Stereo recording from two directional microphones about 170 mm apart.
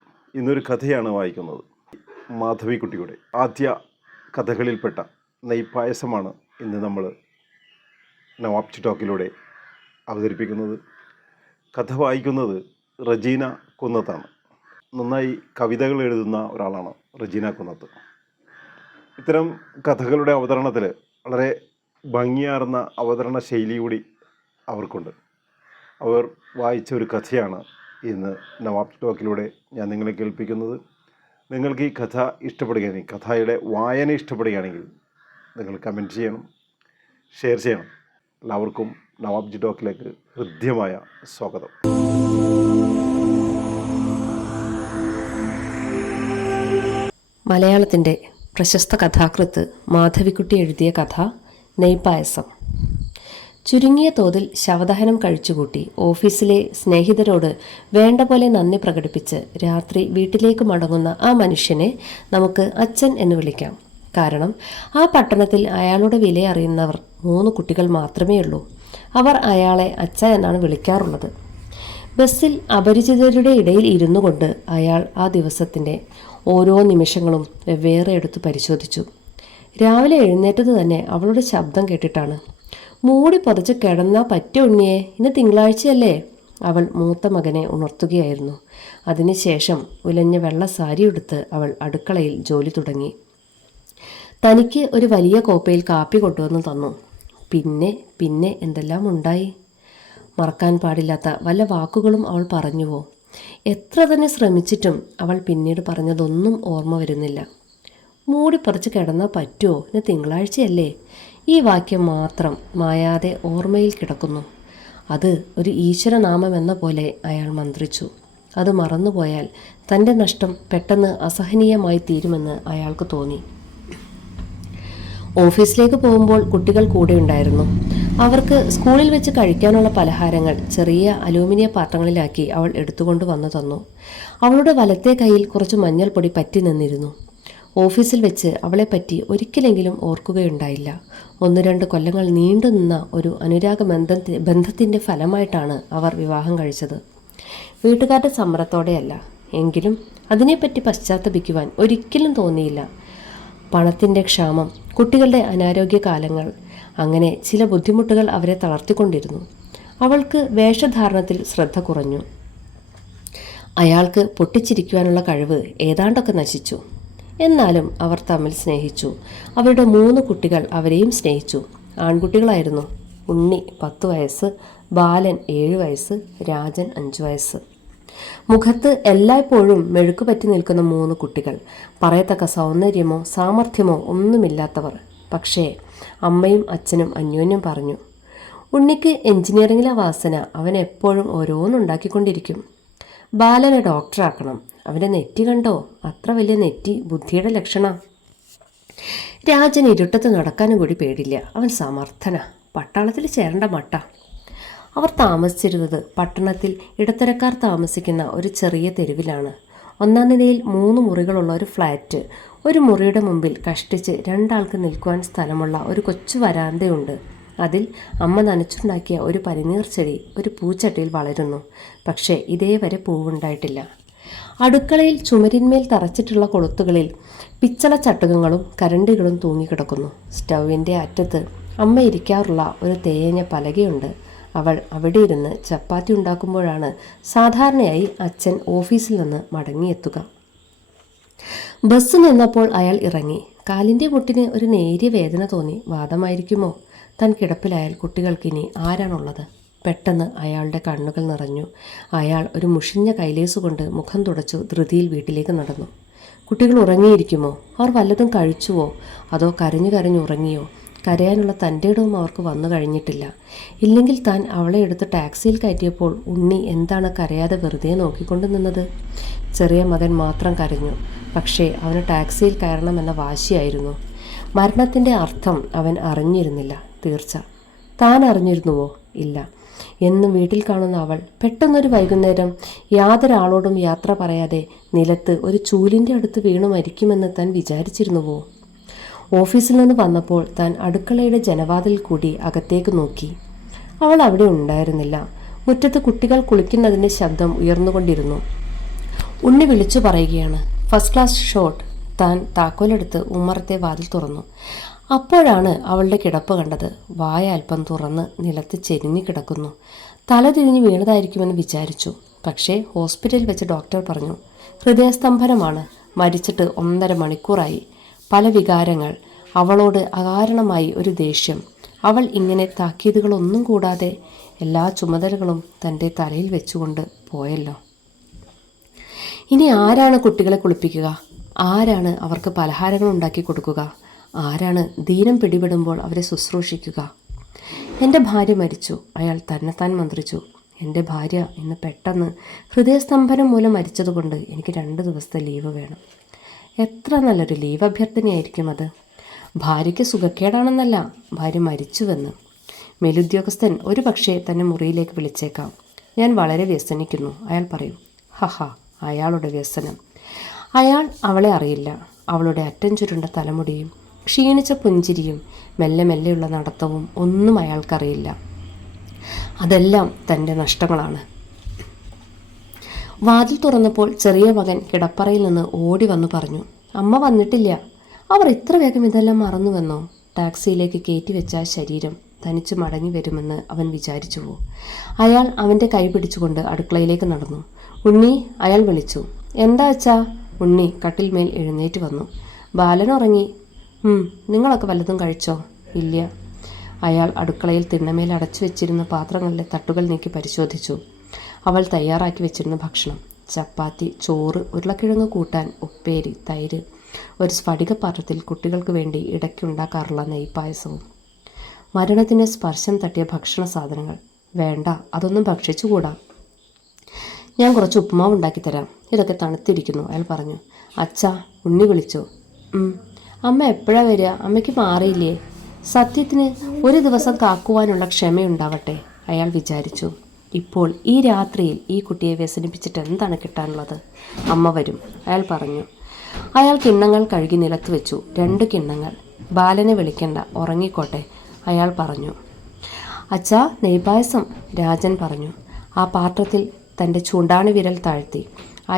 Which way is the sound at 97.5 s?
45° left (ahead or behind).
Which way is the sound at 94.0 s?
40° left (ahead or behind).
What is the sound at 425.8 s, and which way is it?
A woman's voice, 25° left (ahead or behind).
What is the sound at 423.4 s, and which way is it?
Speech, 20° left (ahead or behind).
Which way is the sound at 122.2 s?
30° left (ahead or behind).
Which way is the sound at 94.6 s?
40° left (ahead or behind).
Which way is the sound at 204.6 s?
20° left (ahead or behind).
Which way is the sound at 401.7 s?
25° left (ahead or behind).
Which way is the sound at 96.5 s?
35° left (ahead or behind).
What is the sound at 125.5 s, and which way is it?
A woman's voice, 45° left (ahead or behind).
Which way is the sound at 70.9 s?
25° left (ahead or behind).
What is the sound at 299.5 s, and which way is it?
A woman's voice, 25° left (ahead or behind).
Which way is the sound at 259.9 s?
40° left (ahead or behind).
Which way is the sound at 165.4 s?
45° left (ahead or behind).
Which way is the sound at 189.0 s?
30° left (ahead or behind).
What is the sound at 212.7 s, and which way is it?
A woman's voice, 25° left (ahead or behind).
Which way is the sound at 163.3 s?
50° left (ahead or behind).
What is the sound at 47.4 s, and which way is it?
A woman's voice, 55° left (ahead or behind).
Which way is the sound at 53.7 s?
35° left (ahead or behind).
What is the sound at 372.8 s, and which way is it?
Speech, 20° left (ahead or behind).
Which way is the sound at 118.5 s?
45° left (ahead or behind).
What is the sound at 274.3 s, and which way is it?
A woman's voice, 25° left (ahead or behind).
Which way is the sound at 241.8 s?
40° left (ahead or behind).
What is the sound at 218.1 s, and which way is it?
A woman's voice, 25° left (ahead or behind).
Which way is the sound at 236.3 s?
35° left (ahead or behind).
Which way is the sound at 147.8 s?
25° left (ahead or behind).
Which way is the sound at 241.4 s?
40° left (ahead or behind).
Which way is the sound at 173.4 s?
30° left (ahead or behind).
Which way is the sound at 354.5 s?
15° left (ahead or behind).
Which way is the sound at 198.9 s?
35° left (ahead or behind).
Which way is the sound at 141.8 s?
45° left (ahead or behind).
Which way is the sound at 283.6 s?
30° left (ahead or behind).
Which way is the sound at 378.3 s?
20° left (ahead or behind).